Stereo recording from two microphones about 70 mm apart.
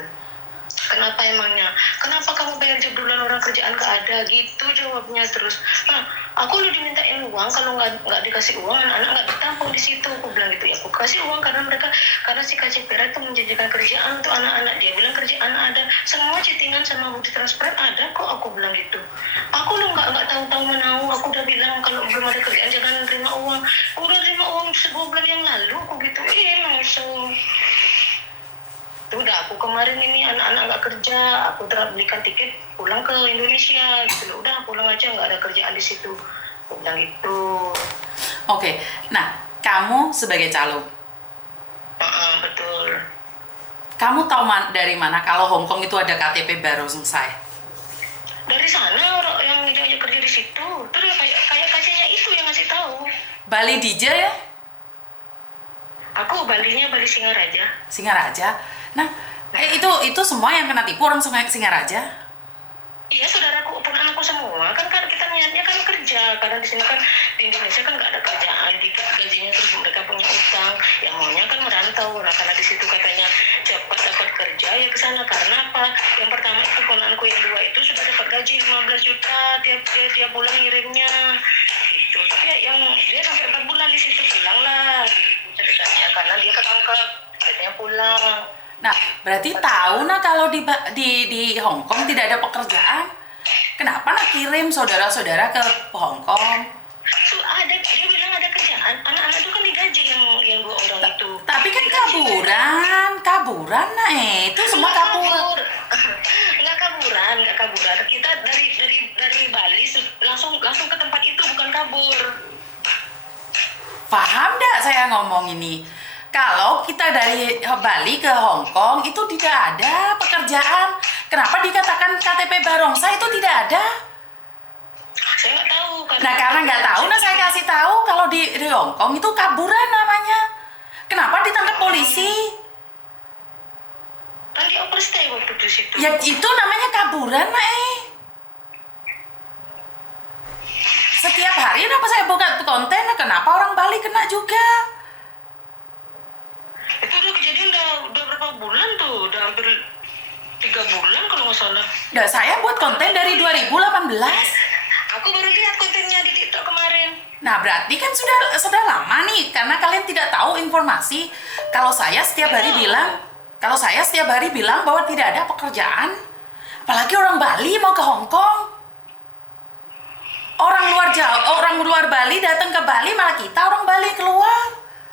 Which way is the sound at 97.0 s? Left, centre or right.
Left.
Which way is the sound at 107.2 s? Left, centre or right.
Left.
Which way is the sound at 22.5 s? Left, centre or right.
Left.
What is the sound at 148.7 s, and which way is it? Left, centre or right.
A woman's voice, left.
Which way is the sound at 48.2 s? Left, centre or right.
Left.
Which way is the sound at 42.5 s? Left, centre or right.
Left.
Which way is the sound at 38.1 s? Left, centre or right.
Centre.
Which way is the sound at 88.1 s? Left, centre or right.
Left.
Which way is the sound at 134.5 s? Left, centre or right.
Left.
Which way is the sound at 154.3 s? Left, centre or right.
Left.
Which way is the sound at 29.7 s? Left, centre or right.
Left.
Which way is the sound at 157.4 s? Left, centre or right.
Centre.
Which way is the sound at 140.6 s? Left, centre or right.
Left.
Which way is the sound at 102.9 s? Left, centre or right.
Centre.